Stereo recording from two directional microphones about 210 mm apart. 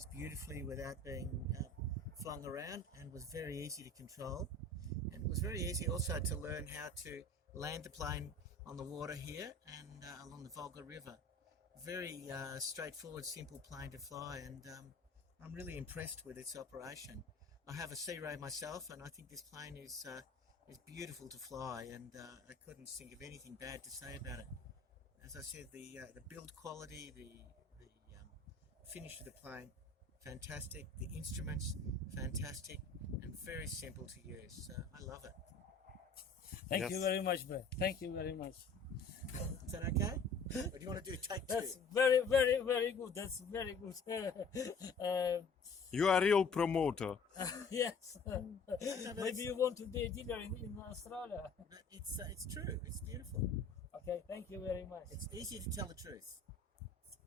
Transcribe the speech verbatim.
beautifully without being uh, flung around, and was very easy to control. And it was very easy also to learn how to land the plane on the water here and uh, along the Volga River. Very uh, straightforward, simple plane to fly, and um, I'm really impressed with its operation. I have a Sea Ray myself, and I think this plane is uh, is beautiful to fly, and uh, I couldn't think of anything bad to say about it. As I said, the uh, the build quality, the the um, finish of the plane, fantastic. The instruments, fantastic, and very simple to use. So I love it. Thank yes. you very much, Brad. Thank you very much. Is that okay? Or do you want to do take two? That's very, very, very good. That's very good. uh, you are a real promoter. Uh, yes. no, Maybe you want to be a dealer in, in Australia. No, it's uh, it's true. It's beautiful. Okay. Thank you very much. It's easy to tell the truth.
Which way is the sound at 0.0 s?
15° right (ahead or behind).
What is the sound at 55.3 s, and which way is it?
Speech, 15° right (ahead or behind).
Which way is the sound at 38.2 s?
50° left (ahead or behind).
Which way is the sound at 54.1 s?
15° left (ahead or behind).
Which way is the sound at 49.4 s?
15° left (ahead or behind).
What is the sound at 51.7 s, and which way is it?
Speech, 15° right (ahead or behind).